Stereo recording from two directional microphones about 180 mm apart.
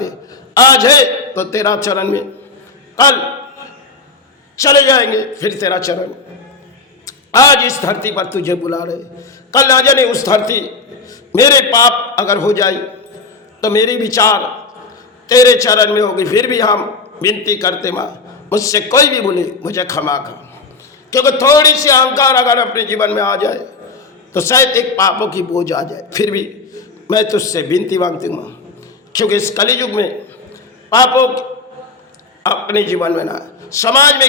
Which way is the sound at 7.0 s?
20° left (ahead or behind).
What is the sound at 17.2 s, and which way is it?
A man's voice, 20° left (ahead or behind).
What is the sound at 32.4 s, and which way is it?
A man's voice, 15° left (ahead or behind).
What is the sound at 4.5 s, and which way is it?
A man's voice, 20° left (ahead or behind).